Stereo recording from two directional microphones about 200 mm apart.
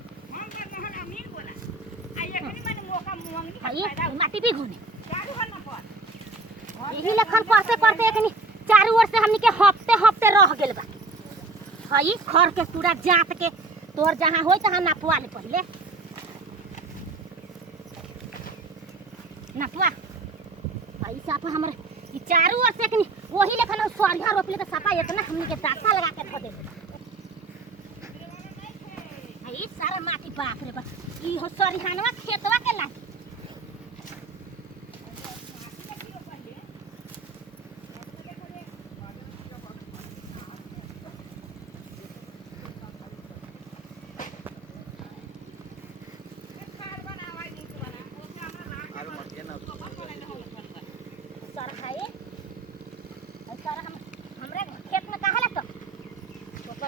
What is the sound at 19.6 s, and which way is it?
Speech, 45° right (ahead or behind).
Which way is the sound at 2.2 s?
40° left (ahead or behind).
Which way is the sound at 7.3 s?
10° right (ahead or behind).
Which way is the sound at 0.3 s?
45° left (ahead or behind).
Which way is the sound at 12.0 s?
30° right (ahead or behind).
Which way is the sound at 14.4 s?
20° right (ahead or behind).